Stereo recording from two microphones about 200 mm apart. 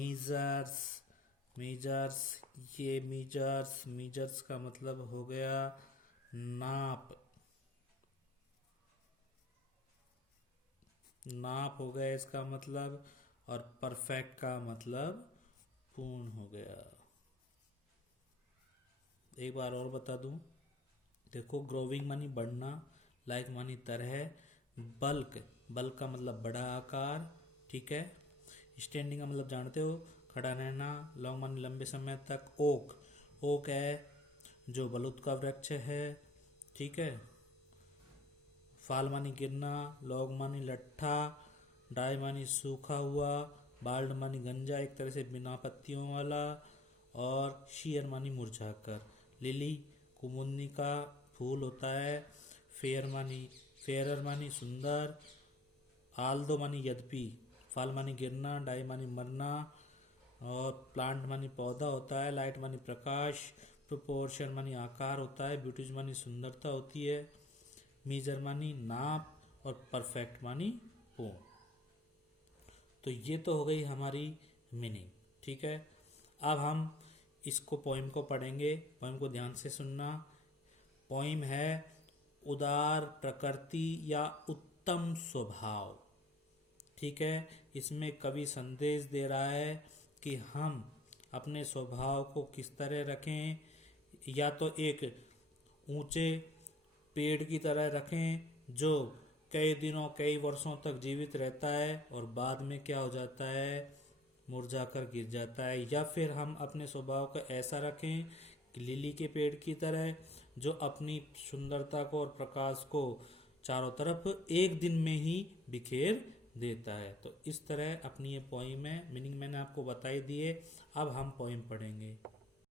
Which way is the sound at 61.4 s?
35° left (ahead or behind).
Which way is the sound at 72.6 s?
30° left (ahead or behind).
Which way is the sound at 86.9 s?
30° left (ahead or behind).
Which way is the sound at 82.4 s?
35° left (ahead or behind).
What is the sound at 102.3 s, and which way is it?
Speech, 35° left (ahead or behind).